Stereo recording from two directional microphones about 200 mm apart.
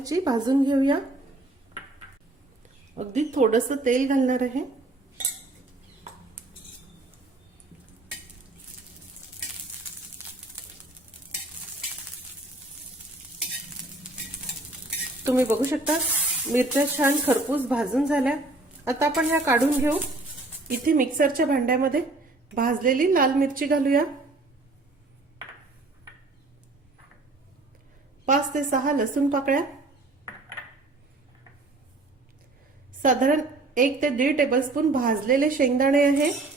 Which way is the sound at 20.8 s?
45° right (ahead or behind).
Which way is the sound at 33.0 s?
40° right (ahead or behind).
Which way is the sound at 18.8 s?
10° right (ahead or behind).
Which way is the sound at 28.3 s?
40° right (ahead or behind).